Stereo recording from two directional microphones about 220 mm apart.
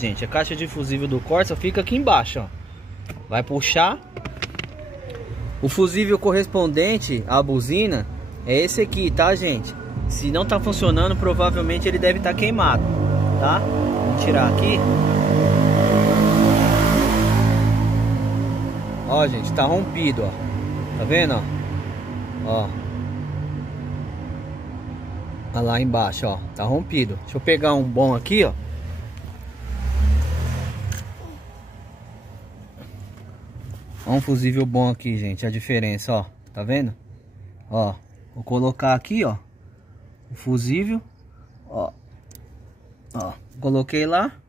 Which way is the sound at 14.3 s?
35° right (ahead or behind).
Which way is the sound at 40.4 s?
5° left (ahead or behind).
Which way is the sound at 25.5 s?
10° left (ahead or behind).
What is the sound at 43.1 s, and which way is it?
Speech, 10° left (ahead or behind).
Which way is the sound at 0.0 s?
10° left (ahead or behind).